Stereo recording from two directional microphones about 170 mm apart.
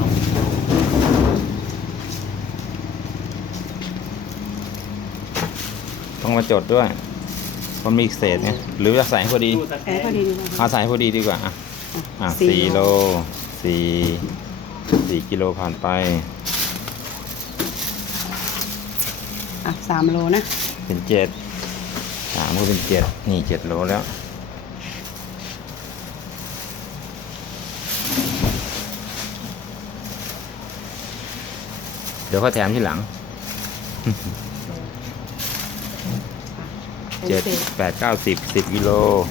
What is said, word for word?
ต้องมาจดด้วยมันมีเศษไงหรือจะใส่พอดีใส่พอดีดีกว่าใส่พอดีดีกว่าอ่ะอ่ะสี่โลสี่สี่กิโลผ่านไปอ่ะสามโลนะเป็นเจ็ดสามก็เป็นเจ็ดนี่เจ็ดโลแล้วเดี๋ยวเขาแถมที่หลังเจ็ดแปดเก้าสิบสิบกิโล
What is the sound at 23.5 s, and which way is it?
Speech, 5° left (ahead or behind).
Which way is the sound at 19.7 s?
35° left (ahead or behind).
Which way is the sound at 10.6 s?
20° left (ahead or behind).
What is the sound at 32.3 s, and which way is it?
Speech, 5° right (ahead or behind).